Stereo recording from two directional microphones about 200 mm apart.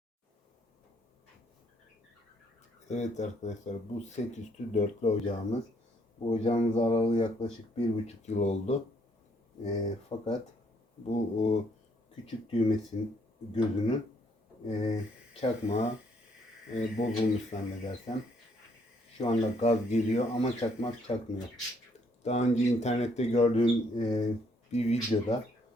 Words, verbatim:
Evet arkadaşlar, bu set üstü dörtlü ocağımız. Bu ocağımız alalı yaklaşık bir buçuk yıl oldu. E, fakat bu o küçük düğmesin gözünün e, çakmağı e, bozulmuş zannedersem. Şu anda gaz geliyor ama çakmak çakmıyor. Daha önce internette gördüğüm e, bir videoda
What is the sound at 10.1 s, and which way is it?
Speech, 25° left (ahead or behind).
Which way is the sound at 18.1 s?
40° left (ahead or behind).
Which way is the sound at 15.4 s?
30° left (ahead or behind).